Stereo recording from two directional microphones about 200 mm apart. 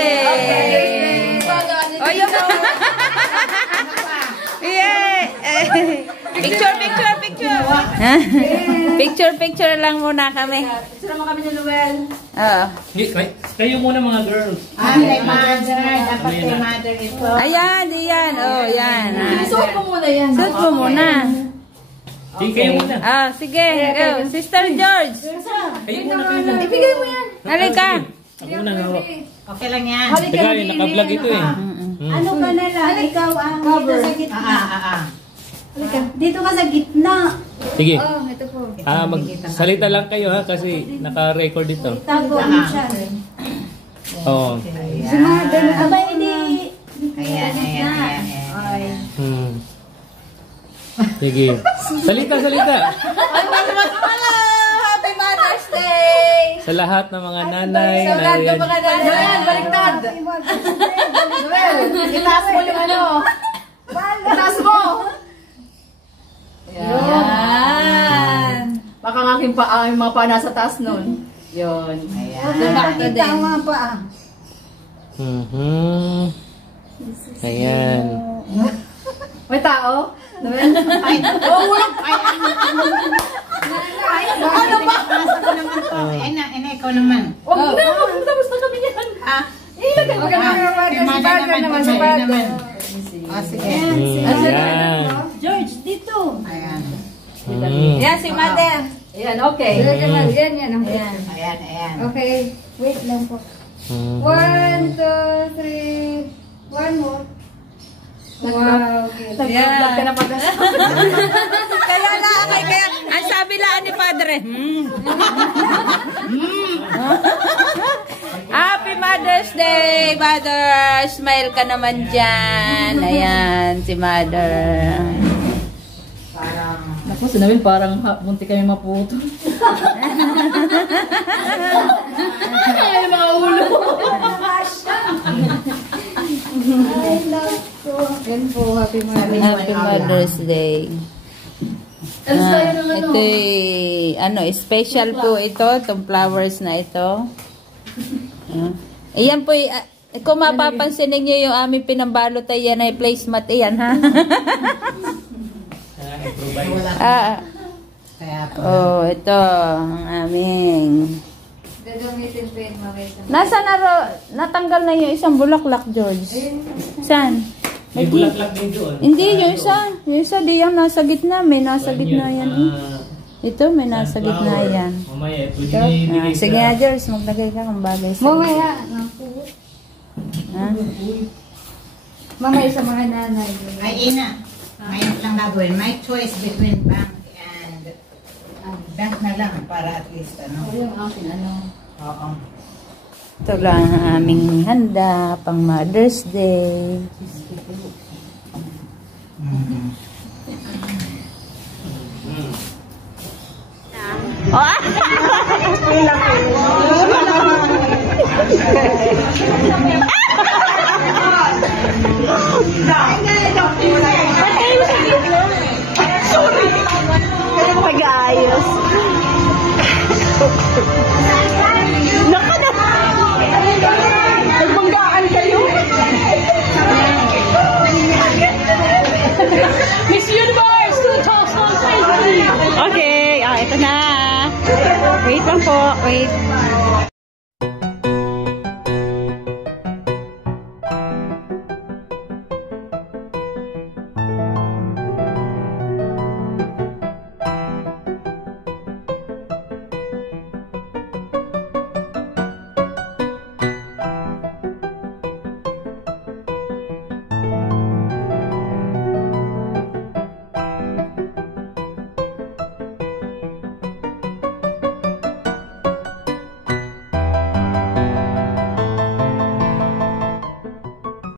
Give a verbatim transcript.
Oh, yung yeah. Picture, picture, picture. Picture, picture lang muna kami. Picture mo kami ni Luel. Oo. Kayo muna mga girls. Ah, kay mother. Dapat kay mother ito. Ayan, diyan. Oh, yan. Suot mo muna yan. Suot mo muna. Okay. Ah, sige. Go. Sister George. Kayo muna kayo. Ibigay mo yan. Halika. Ako muna hawak. Okay lang yan. Teka, naka-vlog ito eh. Ano ka na lang? Ikaw ang dito sa gitna. Ah, ah, ah. Halika. Dito ka sa gitna. Sige. Oh, ito po. Ah, magsalita lang kayo ha kasi naka-record dito. Tago mo siya. Oo. Abay, hindi. Ayan, ayan, ayan. Hmm. Sige. Salita, salita. Hello! Happy Mother's Day! Sa lahat ng mga nanay. Sa lahat ng mga nanay. Baliktad. Noel, itaas mo yung ano. Itaas mo. Yan. Baka ang aking paa, yung mga paa nasa taas nun. Yun. Ayan. Nakakita ang mga paa. Mhm. Ayan. May tao? Ay, oh, wala. Ay, ano ba? Ay, na, ina, ikaw naman. Huwag na, tapos na kami yan. Ah, ilagay mo kami naman. Si Bagger naman, si Bagger. Ah, sige. Ayan. George, dito. Ayan. Ayan, si Mother. Ayan, okay. Ayan, yan. Ayan, ayan. Okay, wait lang po. One, two, three. One more. Wow. Nag-vlog ka na pag-asa. Kaya na, okay, kaya, ang sabi lang ni Padre, hmm. Happy Mother's Day, Mother. Smile ka naman dyan. Ayan, si Mother. Parang, naku, sinawin parang munti kami maputo. Ay, mga ulo. I love ko. Yan po, Happy Mother's, Happy Mother's Day. Ah, ito ay, ano, special po ito, itong flowers na ito. Uh, ayan po, uh, kung mapapansin ninyo yung aming pinambalot ay yan ay placemat, ayan ha. Ah, oh, ito, ang aming. Gagamitin po yun, Marisa. Nasa naro, natanggal na yung isang bulaklak, George. Saan? May bulaklak din doon. Hindi, yung isa. Yung isa, di yung nasa gitna. May nasa gitna yan. Ito, may nasa gitna yan. Sige nga, George, maglagay ka kung bagay sa'yo. Mamaya. Mamaya sa mga nanay. Ay, ina. May lang gagawin. My choice between bank bank na lang para at least ano. O yung akin ano. Oo. Ito lang ang aming handa pang Mother's Day. Mm-hmm. Oh! Sorry. Pag-aayos. Naka na! Nagbanggaan kayo? Miss Universe! Two talks on Facebook! Okay, ah, ito na. Wait lang po, wait.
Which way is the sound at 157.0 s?
10° left (ahead or behind).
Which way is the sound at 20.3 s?
10° left (ahead or behind).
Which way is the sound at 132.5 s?
45° left (ahead or behind).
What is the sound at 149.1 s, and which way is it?
Speech, 20° left (ahead or behind).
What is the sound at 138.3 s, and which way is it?
Speech, 20° right (ahead or behind).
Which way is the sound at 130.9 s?
10° left (ahead or behind).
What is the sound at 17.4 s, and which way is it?
A woman's voice, 15° left (ahead or behind).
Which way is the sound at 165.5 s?
15° left (ahead or behind).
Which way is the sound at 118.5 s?
10° left (ahead or behind).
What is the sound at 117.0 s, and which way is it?
Chuckle, 15° left (ahead or behind).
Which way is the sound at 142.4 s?
25° left (ahead or behind).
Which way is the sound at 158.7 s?
10° left (ahead or behind).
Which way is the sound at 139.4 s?
25° left (ahead or behind).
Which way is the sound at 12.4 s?
15° left (ahead or behind).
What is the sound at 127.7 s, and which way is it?
Speech, 60° left (ahead or behind).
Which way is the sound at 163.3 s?
Centre (ahead or behind).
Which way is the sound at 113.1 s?
55° left (ahead or behind).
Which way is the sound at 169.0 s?
25° left (ahead or behind).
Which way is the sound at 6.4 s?
5° left (ahead or behind).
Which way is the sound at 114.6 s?
30° left (ahead or behind).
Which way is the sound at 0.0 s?
5° left (ahead or behind).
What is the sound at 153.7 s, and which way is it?
Speech, 5° left (ahead or behind).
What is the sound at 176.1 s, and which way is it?
A woman's voice, 15° left (ahead or behind).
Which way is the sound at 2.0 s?
5° left (ahead or behind).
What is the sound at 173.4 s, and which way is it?
A woman's voice, 15° left (ahead or behind).